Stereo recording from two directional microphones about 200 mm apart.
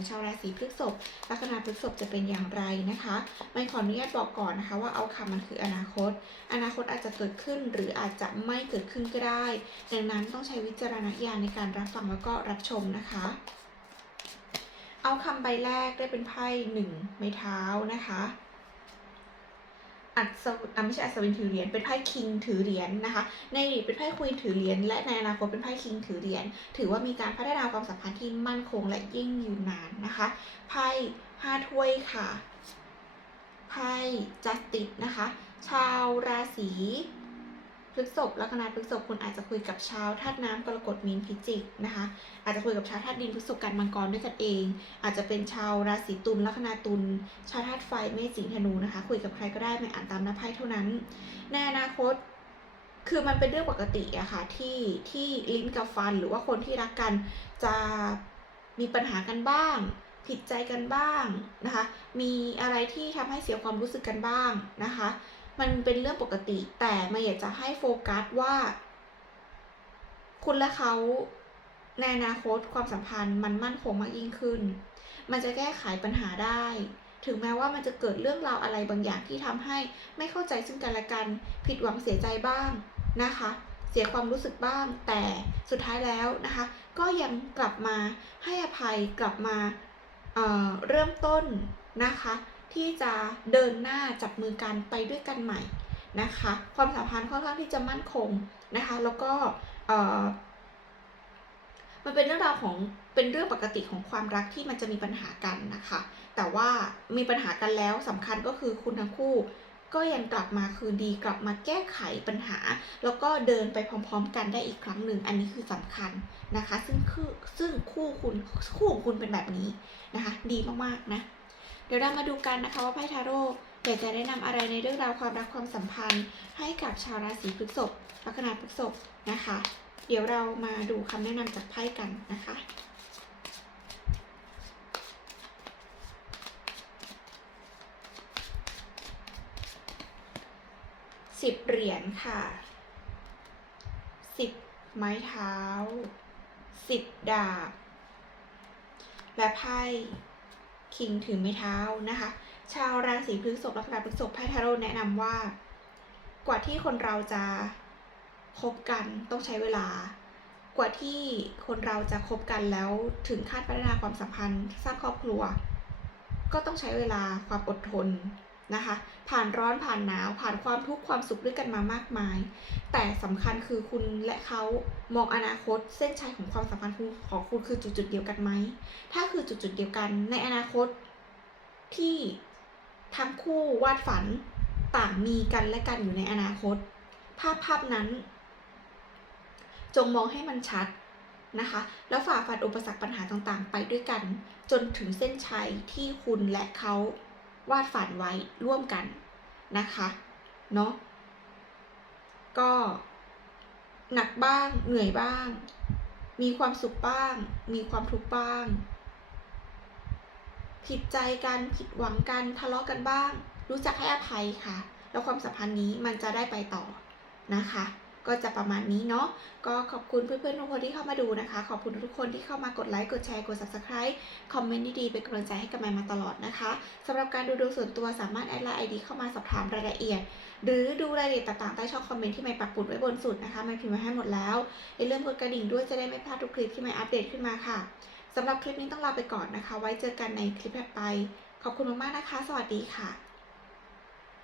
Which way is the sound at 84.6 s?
20° left (ahead or behind).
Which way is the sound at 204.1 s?
20° left (ahead or behind).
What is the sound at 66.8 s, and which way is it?
A woman's voice, 20° left (ahead or behind).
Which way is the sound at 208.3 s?
20° left (ahead or behind).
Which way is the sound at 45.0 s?
20° left (ahead or behind).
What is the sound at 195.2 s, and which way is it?
A woman's voice, 20° left (ahead or behind).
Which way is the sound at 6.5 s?
20° left (ahead or behind).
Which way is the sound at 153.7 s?
20° left (ahead or behind).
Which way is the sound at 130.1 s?
20° left (ahead or behind).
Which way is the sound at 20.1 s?
15° left (ahead or behind).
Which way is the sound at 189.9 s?
20° left (ahead or behind).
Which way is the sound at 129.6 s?
10° left (ahead or behind).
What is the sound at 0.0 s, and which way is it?
A woman's voice, 25° left (ahead or behind).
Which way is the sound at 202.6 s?
20° left (ahead or behind).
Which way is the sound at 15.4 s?
20° left (ahead or behind).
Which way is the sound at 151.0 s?
25° left (ahead or behind).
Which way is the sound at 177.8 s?
15° left (ahead or behind).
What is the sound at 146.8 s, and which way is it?
A woman's voice, 20° left (ahead or behind).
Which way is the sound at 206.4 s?
20° left (ahead or behind).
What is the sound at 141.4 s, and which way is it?
Speech, 20° left (ahead or behind).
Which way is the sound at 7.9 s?
20° left (ahead or behind).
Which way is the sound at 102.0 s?
20° left (ahead or behind).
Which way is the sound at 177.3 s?
20° left (ahead or behind).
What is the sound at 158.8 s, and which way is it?
A woman's voice, 20° left (ahead or behind).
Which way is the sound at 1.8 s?
20° left (ahead or behind).